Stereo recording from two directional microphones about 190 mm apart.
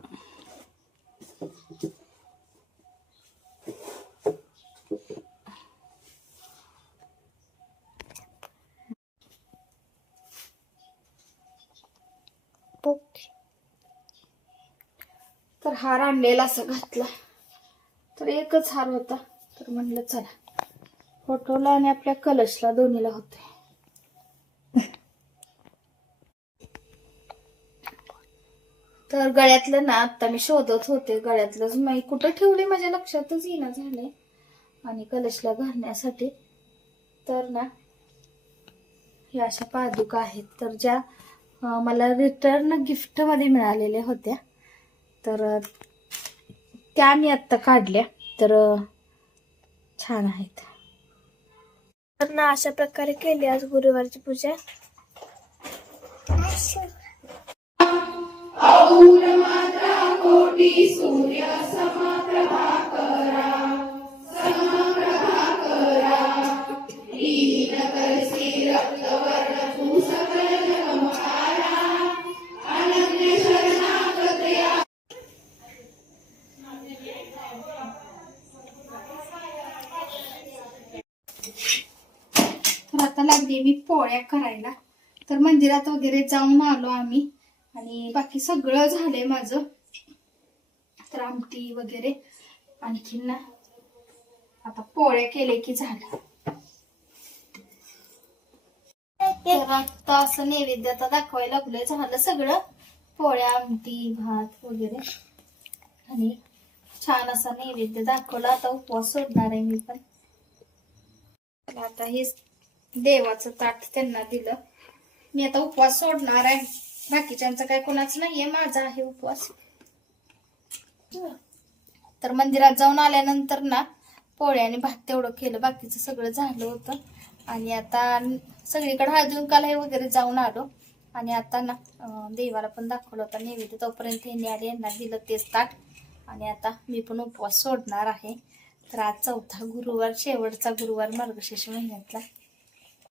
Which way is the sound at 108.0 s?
10° left (ahead or behind).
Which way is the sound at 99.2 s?
Centre (ahead or behind).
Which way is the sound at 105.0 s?
10° right (ahead or behind).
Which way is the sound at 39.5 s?
5° right (ahead or behind).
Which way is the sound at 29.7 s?
10° right (ahead or behind).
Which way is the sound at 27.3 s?
Centre (ahead or behind).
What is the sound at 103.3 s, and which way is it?
A child's voice, 20° left (ahead or behind).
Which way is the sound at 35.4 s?
Centre (ahead or behind).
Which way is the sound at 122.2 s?
Centre (ahead or behind).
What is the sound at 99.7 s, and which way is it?
Speech, 10° left (ahead or behind).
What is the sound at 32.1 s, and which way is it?
A woman's voice, centre (ahead or behind).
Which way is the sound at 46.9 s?
15° left (ahead or behind).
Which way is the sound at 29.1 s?
Centre (ahead or behind).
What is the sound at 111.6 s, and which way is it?
A woman's voice, 45° right (ahead or behind).